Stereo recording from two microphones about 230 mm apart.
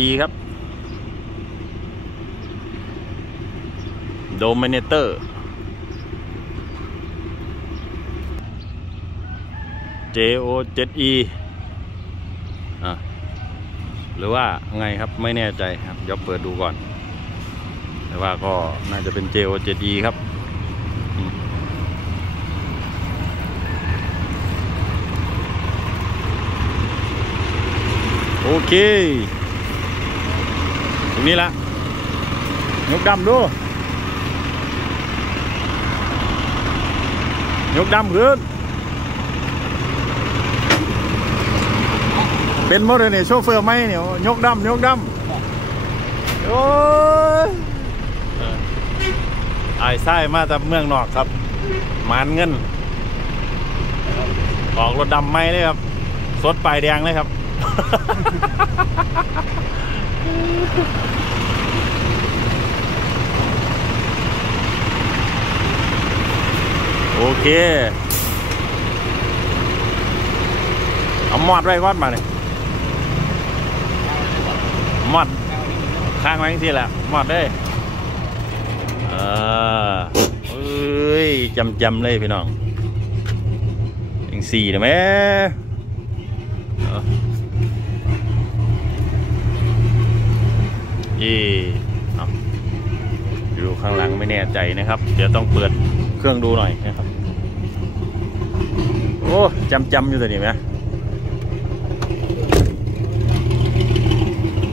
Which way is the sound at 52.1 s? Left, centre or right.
Centre.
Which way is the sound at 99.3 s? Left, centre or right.
Centre.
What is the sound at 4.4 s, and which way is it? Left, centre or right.
Speech, centre.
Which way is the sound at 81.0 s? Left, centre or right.
Centre.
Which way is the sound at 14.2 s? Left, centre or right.
Centre.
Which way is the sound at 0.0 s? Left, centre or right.
Centre.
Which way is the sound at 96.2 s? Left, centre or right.
Centre.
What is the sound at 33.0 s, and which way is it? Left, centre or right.
Speech, centre.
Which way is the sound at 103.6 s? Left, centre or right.
Right.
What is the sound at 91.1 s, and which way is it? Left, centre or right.
Speech, centre.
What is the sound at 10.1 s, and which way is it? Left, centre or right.
Speech, centre.